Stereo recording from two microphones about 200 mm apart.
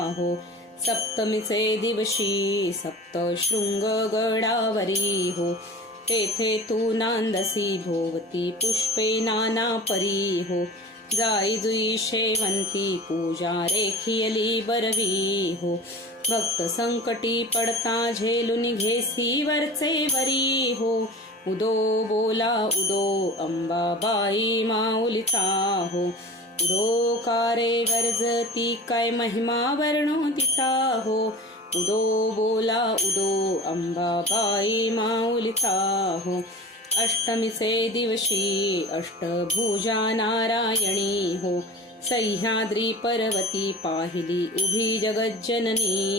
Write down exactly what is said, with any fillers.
हो सप्तमीचे दिवशी सप्तशृंग गडावरी हो तेथे तू नांदसी भोवती पुष्पे नाना परी हो जाई जुई शेवंती पूजा रेखियली बरवी हो भक्त संकटी पडता झेलून घेसी वरचे वरी हो उदो बोला उदो अंबाबाई माऊलीचा हो उदो कारे गरजती काय महिमा वर्णो तिचा हो उदो बोला उदो अंबाबाई माऊलीचा हो अष्टमीचे दिवशी अष्टभुजा नारायणी हो सह्याद्री पर्वती पाहिली उभी जगज्जननी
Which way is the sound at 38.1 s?
90° left.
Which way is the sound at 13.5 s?
20° left (ahead or behind).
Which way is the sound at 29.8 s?
20° left (ahead or behind).